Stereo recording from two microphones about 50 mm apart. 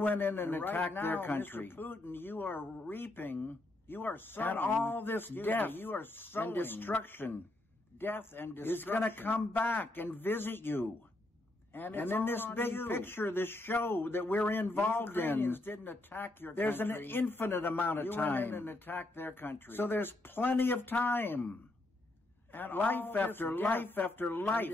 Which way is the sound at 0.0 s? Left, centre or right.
Left.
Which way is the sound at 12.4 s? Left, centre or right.
Left.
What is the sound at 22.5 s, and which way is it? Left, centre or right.
A man's voice, left.